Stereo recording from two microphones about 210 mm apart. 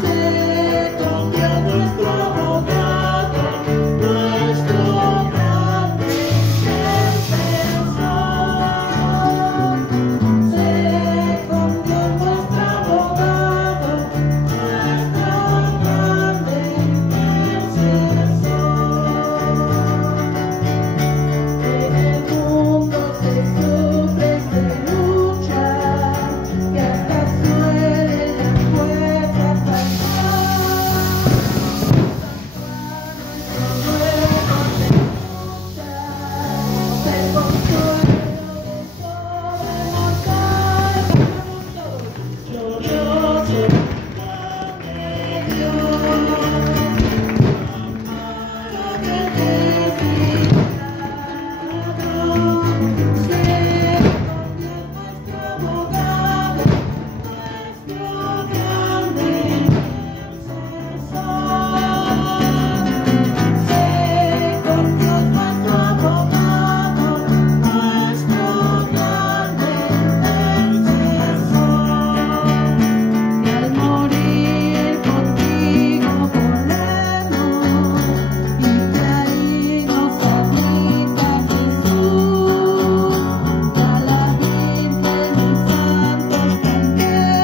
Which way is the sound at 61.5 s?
5° right (ahead or behind).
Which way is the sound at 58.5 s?
40° right (ahead or behind).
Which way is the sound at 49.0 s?
45° right (ahead or behind).